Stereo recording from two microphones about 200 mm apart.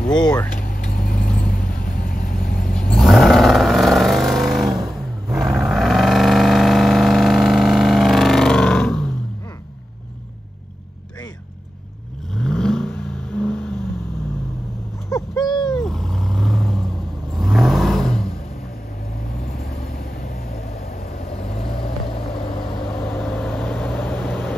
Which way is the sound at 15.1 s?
20° left (ahead or behind).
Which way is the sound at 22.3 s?
25° left (ahead or behind).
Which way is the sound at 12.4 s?
Centre (ahead or behind).